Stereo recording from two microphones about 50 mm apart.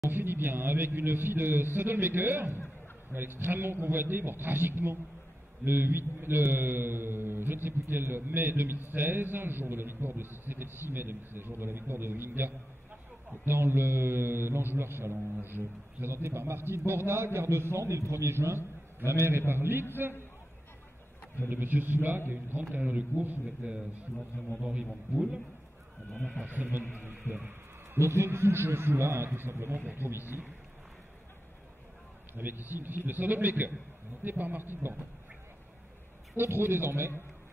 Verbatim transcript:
On finit bien avec une fille de Saddlemaker, extrêmement convoitée, bon, tragiquement, le, huit, le je ne sais plus quel mai deux mille seize, jour de la victoire de, c'était le six mai deux mille seize, jour de la victoire de Vinga dans le l'Anjouloir Challenge, présenté par Martine Borda, garde sang dès le premier juin. La mère est par Litz, de Monsieur Soula, qui a une grande carrière de course avec euh, sous l'entraînement d'Henri Van Poel, la grand-mère par Salmon. Donc c'est une souche Soula, hein, tout simplement, qu'on trouve ici. Avec ici une fille de Saddlemaker, présentée par Martine Borda. Au trot désormais.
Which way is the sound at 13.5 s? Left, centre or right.
Right.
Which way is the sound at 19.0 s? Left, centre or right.
Right.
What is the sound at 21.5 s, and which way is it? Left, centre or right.
A man's voice, right.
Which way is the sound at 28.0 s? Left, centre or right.
Right.